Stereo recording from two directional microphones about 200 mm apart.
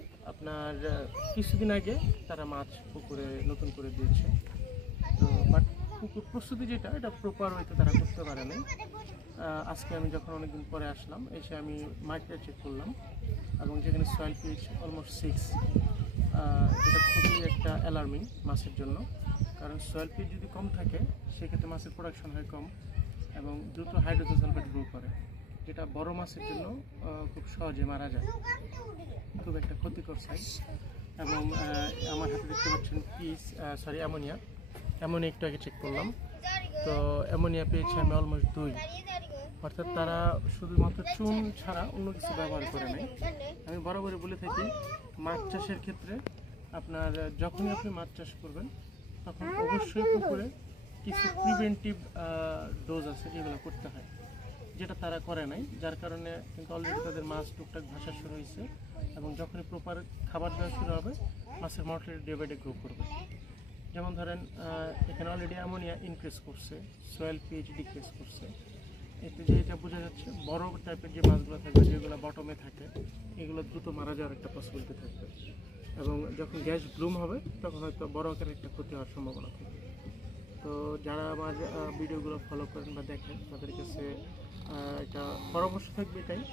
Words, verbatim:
আপনার কিছুদিন আগে তারা মাছ পুকুরে নতুন করে দিয়েছে, তো বাট পুকুর প্রস্তুতি যেটা এটা প্রপার ওয়েতে তারা করতে পারে নাই। আজকে আমি যখন অনেকদিন পরে আসলাম, এসে আমি মাটিটা চেক করলাম এবং যেখানে সয়েল পিএইচ অলমোস্ট সিক্স, যেটা খুবই একটা অ্যালার্মিং মাছের জন্য, কারণ সয়েল পিএইচ যদি কম থাকে সেক্ষেত্রে মাছের প্রোডাকশন হয় কম এবং দ্রুত হাইড্রোজেন সালফেট গ্রো করে, যেটা বড় মাছের জন্য খুব সহজে মারা যায়, খুব একটা ক্ষতিকর সাইজ। এবং আমার হাতে দেখতে পাচ্ছেন পিস সরি অ্যামোনিয়া অ্যামোনিয়া একটু আগে চেক করলাম, তো অ্যামোনিয়া পেয়েছি আমি অলমোস্ট দুই, অর্থাৎ তারা শুধুমাত্র চুন ছাড়া অন্য কিছু ব্যবহার করে নাই। আমি বরাবরই বলে থাকি মাছ চাষের ক্ষেত্রে আপনার যখনই আপনি মাছ চাষ করবেন তখন অবশ্যই পুকুরে কিছু প্রিভেন্টিভ ডোজ আছে যেগুলো করতে হয়, যেটা তারা করে নাই, যার কারণে কিন্তু অলরেডি তাদের মাছ টুকটাক ভাসা শুরু হয়েছে এবং যখনই প্রপার খাবার দেওয়া শুরু হবে মাছের mortality day by day grow করবে। যেমন ধরেন এখানে অলরেডি অ্যামোনিয়া ইনক্রিজ করছে, সয়েল পিএইচ ডিক্রিজ করছে, এতে যে এটা বোঝা যাচ্ছে বড় টাইপের যে মাছগুলো থাকবে যেগুলো বটমে থাকে এগুলো দ্রুত মারা যাওয়ার একটা পসিবিলিটি থাকবে এবং যখন গ্যাস ব্লুম হবে তখন হয়তো বড় আকারের একটা ক্ষতি হওয়ার সম্ভাবনা থাকে। তো যারা আমার ভিডিওগুলো ফলো করেন বা দেখেন তাদের কাছে এটা পরামর্শ থাকবে এটাই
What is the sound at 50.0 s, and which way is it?
Speech, 25° right (ahead or behind).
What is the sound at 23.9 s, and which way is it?
Speech, 20° left (ahead or behind).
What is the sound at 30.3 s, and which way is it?
A man's voice, 60° left (ahead or behind).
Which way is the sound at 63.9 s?
5° left (ahead or behind).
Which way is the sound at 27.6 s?
20° left (ahead or behind).